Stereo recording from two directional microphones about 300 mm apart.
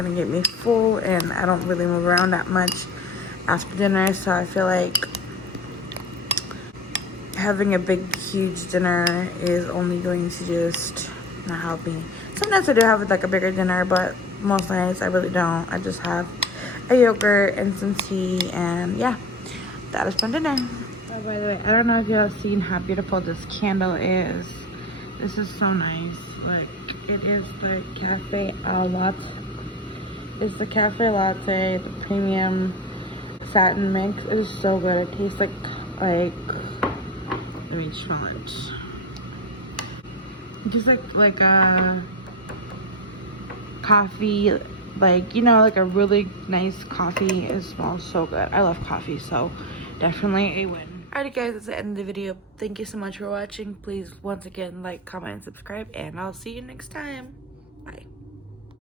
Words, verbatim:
gonna get me full, and I don't really move around that much after dinner, so I feel like having a big huge dinner is only going to just not help me. Sometimes I do have like a bigger dinner, but most nights I really don't. I just have a yogurt and some tea, and yeah, that is my dinner. Oh, by the way, I don't know if you have seen how beautiful this candle is. This is so nice. Like, it is the Cafe Latte. It's the Cafe Latte, the premium satin mix. It is so good. It tastes like, like, let me smell it. It tastes like, like a coffee, like, you know, like a really nice coffee. It smells so good. I love coffee, so definitely a win. Alrighty guys, that's the end of the video. Thank you so much for watching. Please, once again, like, comment, and subscribe, and I'll see you next time. Bye.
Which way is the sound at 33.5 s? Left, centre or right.
Centre.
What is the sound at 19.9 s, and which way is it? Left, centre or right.
Speech, centre.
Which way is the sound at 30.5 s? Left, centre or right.
Centre.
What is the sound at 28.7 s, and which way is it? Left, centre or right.
Speech, centre.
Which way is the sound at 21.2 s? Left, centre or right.
Centre.